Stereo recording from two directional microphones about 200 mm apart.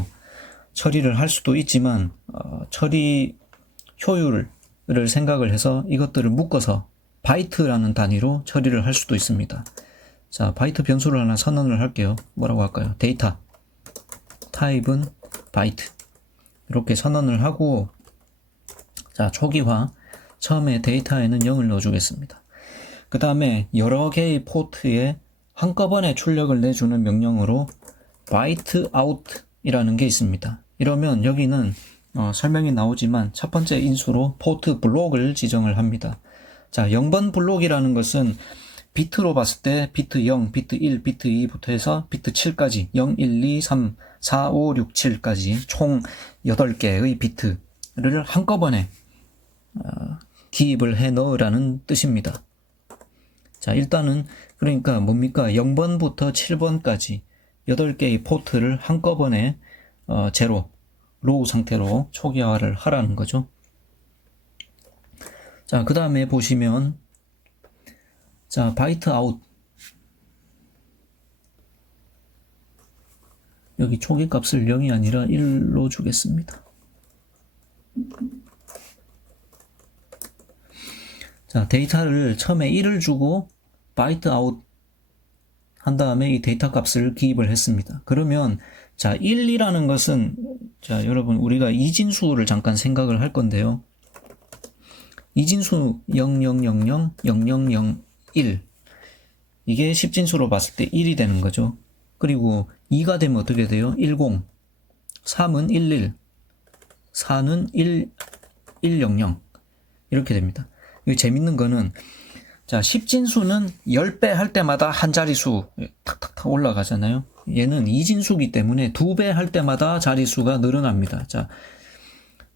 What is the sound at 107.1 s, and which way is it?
Speech, 50° left (ahead or behind).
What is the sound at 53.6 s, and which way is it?
Speech, 45° left (ahead or behind).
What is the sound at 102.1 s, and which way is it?
Speech, 50° left (ahead or behind).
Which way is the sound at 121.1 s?
50° left (ahead or behind).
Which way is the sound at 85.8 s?
55° left (ahead or behind).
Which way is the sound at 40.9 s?
20° left (ahead or behind).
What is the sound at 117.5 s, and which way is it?
Speech, 45° left (ahead or behind).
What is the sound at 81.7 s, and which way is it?
Speech, 50° left (ahead or behind).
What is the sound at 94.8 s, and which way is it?
Speech, 45° left (ahead or behind).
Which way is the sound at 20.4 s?
45° left (ahead or behind).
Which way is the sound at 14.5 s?
45° left (ahead or behind).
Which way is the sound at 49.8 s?
40° left (ahead or behind).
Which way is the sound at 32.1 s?
25° left (ahead or behind).